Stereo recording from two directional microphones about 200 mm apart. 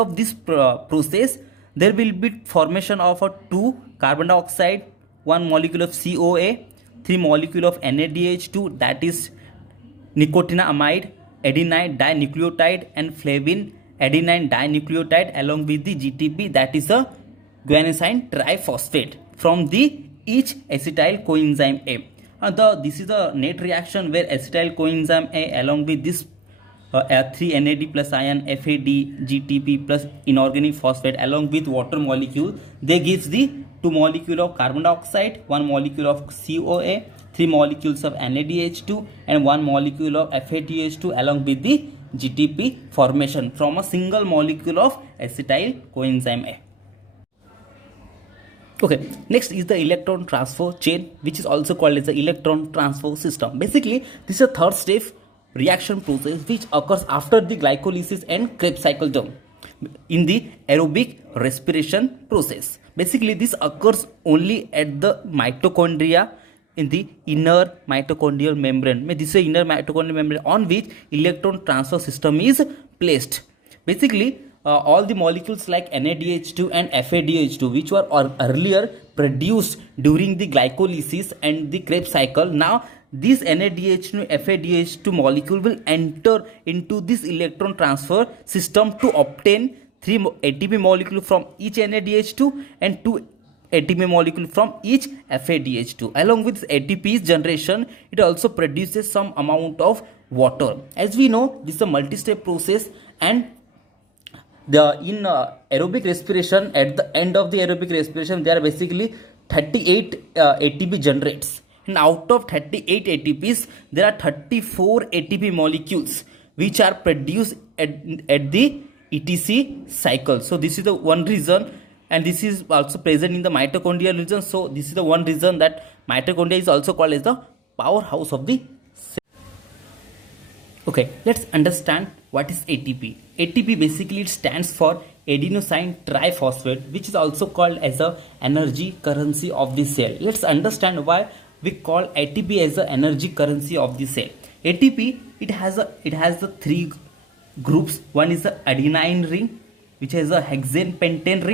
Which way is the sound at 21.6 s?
45° right (ahead or behind).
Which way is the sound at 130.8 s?
30° right (ahead or behind).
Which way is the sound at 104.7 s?
20° right (ahead or behind).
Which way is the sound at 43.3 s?
35° right (ahead or behind).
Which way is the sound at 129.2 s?
25° right (ahead or behind).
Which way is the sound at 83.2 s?
55° right (ahead or behind).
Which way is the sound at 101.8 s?
40° right (ahead or behind).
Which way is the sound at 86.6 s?
50° right (ahead or behind).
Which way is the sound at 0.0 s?
50° right (ahead or behind).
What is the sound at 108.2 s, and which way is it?
A man's voice, 20° right (ahead or behind).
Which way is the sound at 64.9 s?
45° right (ahead or behind).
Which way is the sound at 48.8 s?
35° right (ahead or behind).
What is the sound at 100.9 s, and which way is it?
Speech, 30° right (ahead or behind).